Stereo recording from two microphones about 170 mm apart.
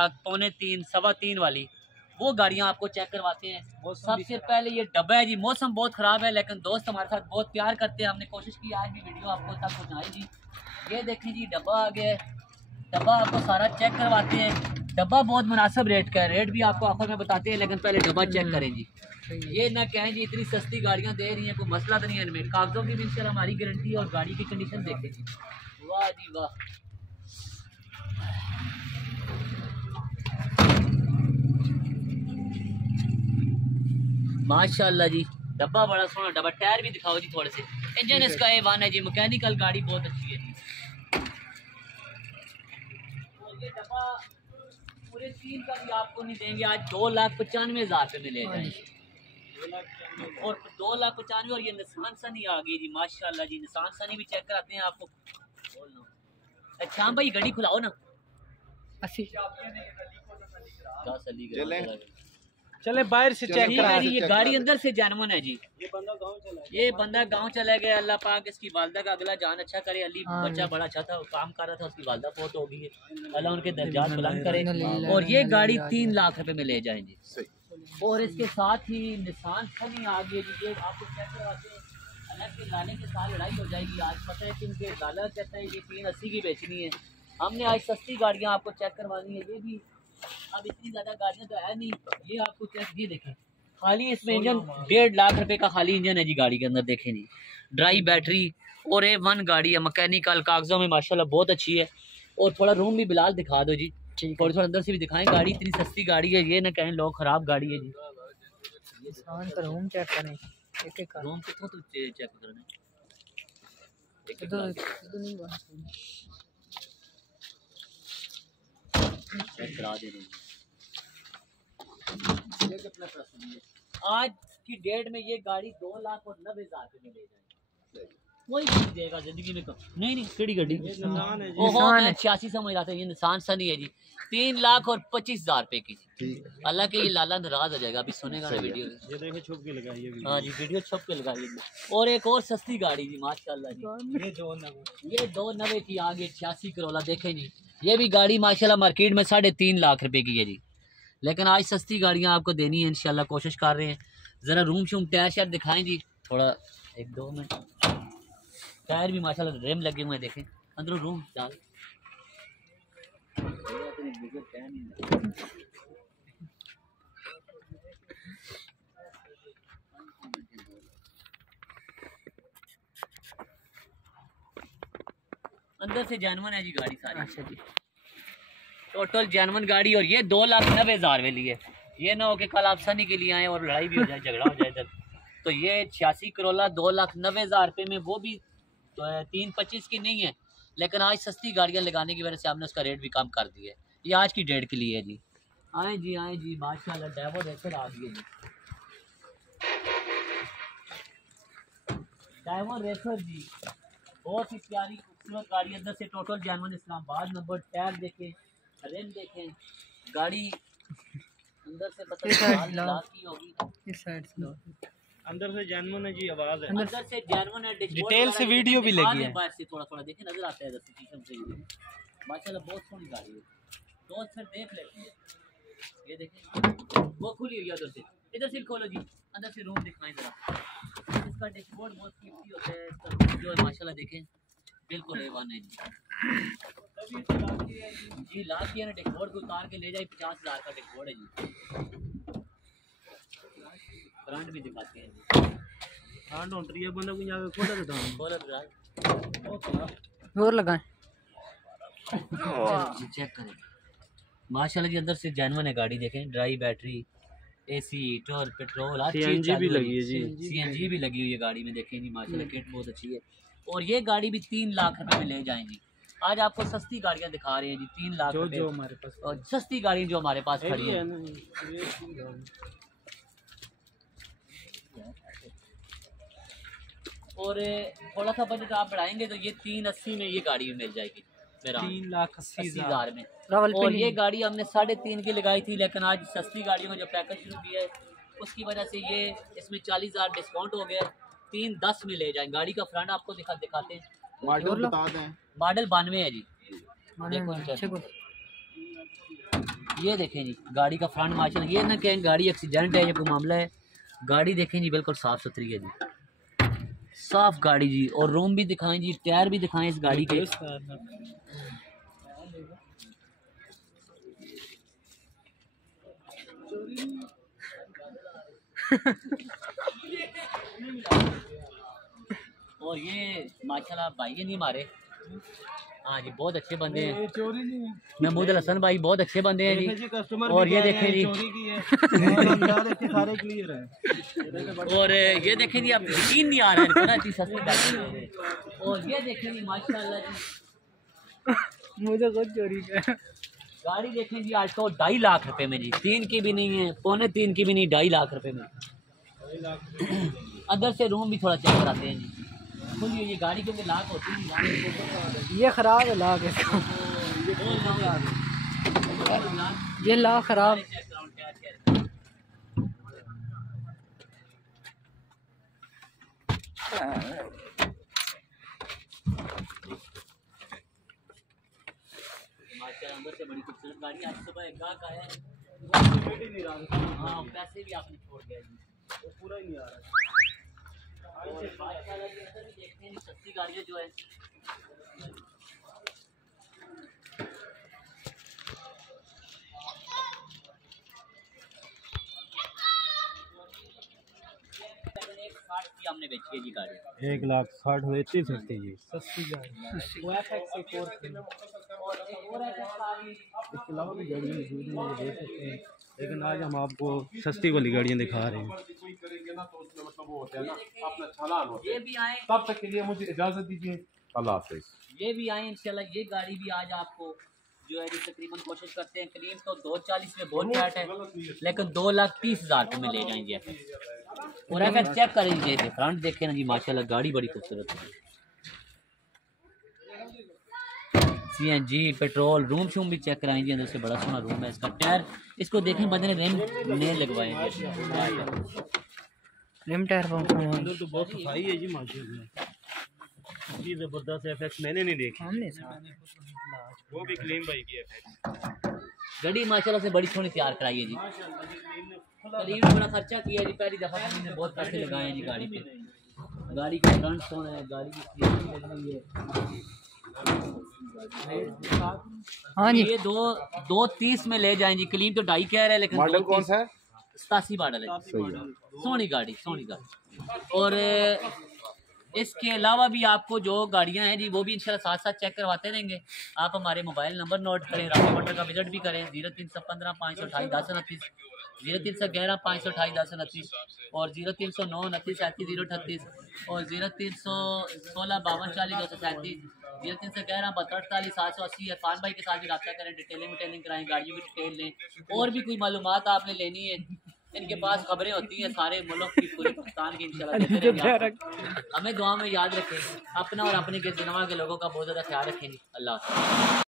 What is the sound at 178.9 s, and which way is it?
Speech, 40° left (ahead or behind).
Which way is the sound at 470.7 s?
30° left (ahead or behind).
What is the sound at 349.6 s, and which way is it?
A man's voice, 40° right (ahead or behind).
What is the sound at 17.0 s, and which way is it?
Speech, 30° right (ahead or behind).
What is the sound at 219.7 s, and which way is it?
Speech, 25° right (ahead or behind).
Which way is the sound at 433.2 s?
45° right (ahead or behind).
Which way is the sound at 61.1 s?
75° left (ahead or behind).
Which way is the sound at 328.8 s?
90° left.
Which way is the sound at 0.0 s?
10° right (ahead or behind).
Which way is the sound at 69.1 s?
85° left.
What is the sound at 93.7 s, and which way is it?
Speech, 55° left (ahead or behind).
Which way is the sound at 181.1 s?
30° left (ahead or behind).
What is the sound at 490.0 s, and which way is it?
Speech, centre (ahead or behind).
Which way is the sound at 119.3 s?
15° right (ahead or behind).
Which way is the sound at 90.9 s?
30° left (ahead or behind).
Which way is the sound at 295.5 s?
10° right (ahead or behind).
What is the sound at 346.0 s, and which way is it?
Speech, 25° right (ahead or behind).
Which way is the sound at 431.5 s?
35° right (ahead or behind).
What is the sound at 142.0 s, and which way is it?
Speech, 40° left (ahead or behind).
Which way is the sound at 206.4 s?
15° left (ahead or behind).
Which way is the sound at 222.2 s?
45° left (ahead or behind).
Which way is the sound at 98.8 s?
10° left (ahead or behind).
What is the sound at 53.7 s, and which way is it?
Speech, 85° left.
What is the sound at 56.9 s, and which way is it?
Speech, 90° left.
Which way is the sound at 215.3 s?
90° left.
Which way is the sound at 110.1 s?
5° right (ahead or behind).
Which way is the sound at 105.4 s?
90° left.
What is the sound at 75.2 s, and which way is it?
Speech, 90° left.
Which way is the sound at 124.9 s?
20° left (ahead or behind).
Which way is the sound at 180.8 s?
55° left (ahead or behind).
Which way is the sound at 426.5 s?
45° right (ahead or behind).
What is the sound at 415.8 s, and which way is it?
Speech, 5° right (ahead or behind).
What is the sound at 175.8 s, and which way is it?
Speech, 90° left.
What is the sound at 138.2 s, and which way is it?
Speech, 20° left (ahead or behind).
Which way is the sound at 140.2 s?
25° left (ahead or behind).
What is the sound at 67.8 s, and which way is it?
Speech, 60° left (ahead or behind).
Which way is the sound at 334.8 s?
85° left.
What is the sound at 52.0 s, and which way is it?
Speech, 40° left (ahead or behind).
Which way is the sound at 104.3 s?
70° left (ahead or behind).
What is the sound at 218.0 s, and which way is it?
A man's voice, 50° left (ahead or behind).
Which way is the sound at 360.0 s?
30° left (ahead or behind).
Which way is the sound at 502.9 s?
10° right (ahead or behind).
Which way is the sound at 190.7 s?
10° left (ahead or behind).